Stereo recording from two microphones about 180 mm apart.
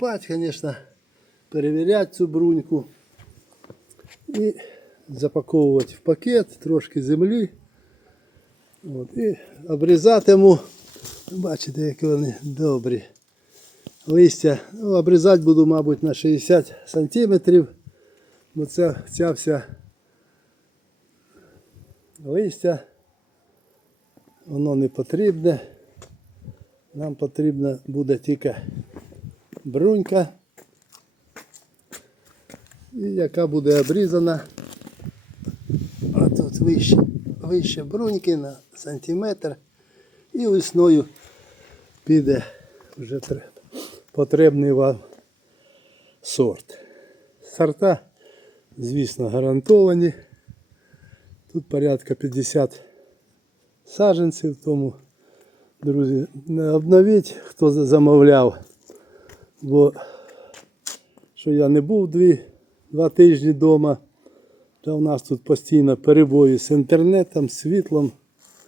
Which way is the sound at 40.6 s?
5° left (ahead or behind).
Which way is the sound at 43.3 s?
25° right (ahead or behind).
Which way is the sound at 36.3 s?
45° left (ahead or behind).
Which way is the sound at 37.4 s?
5° left (ahead or behind).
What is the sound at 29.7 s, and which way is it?
A man's voice, 30° right (ahead or behind).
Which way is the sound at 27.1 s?
20° right (ahead or behind).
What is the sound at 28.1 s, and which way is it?
Speech, 35° right (ahead or behind).